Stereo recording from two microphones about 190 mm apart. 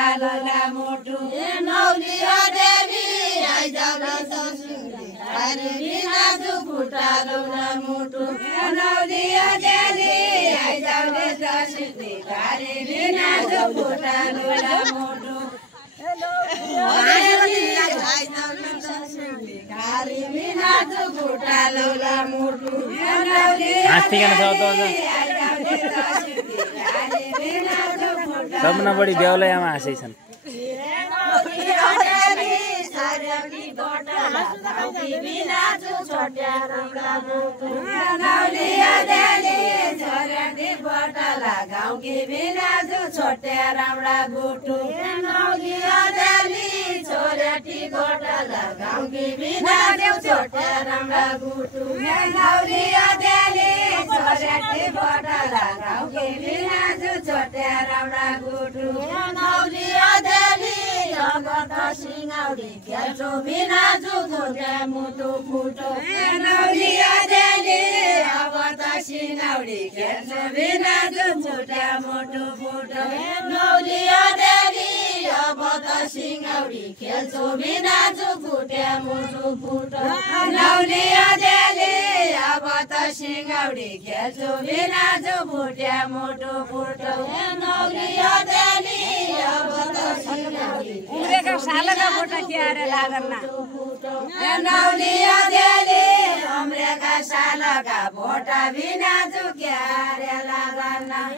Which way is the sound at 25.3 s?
45° right (ahead or behind).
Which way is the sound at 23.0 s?
45° left (ahead or behind).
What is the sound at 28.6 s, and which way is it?
Speech, 15° left (ahead or behind).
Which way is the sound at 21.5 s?
45° right (ahead or behind).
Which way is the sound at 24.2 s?
5° left (ahead or behind).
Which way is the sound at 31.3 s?
Centre (ahead or behind).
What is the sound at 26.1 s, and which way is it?
Chatter, 20° right (ahead or behind).